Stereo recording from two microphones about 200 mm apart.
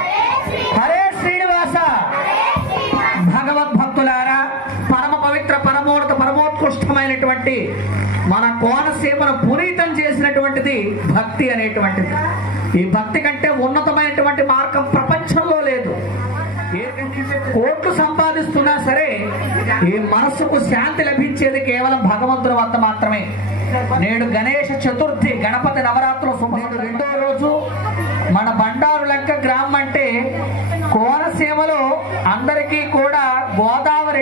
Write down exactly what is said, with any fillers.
హరే శ్రీనివాస. భగవద్భక్తులారా, పరమ పవిత్ర పరమోన్నత పరమోత్కృష్టమైనటువంటి మన కోనసీమను పునీతం చేసినటువంటిది భక్తి అనేటువంటిది. ఈ భక్తి కంటే ఉన్నతమైనటువంటి మార్గం ప్రపంచంలో లేదు. కోట్లు సంపాదిస్తున్నా సరే ఈ మనసుకు శాంతి లభించేది కేవలం భగవంతుని వద్ద మాత్రమే. నేడు గణేష చతుర్థి, గణపతి నవరాత్రుల శుభములు రెండో రోజు మన బండారు లెక్క గ్రామం అంటే కోనసీమలో అందరికీ కూడా గోదావరి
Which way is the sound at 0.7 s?
45° left (ahead or behind).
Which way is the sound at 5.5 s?
45° left (ahead or behind).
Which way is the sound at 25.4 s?
40° left (ahead or behind).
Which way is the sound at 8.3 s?
40° left (ahead or behind).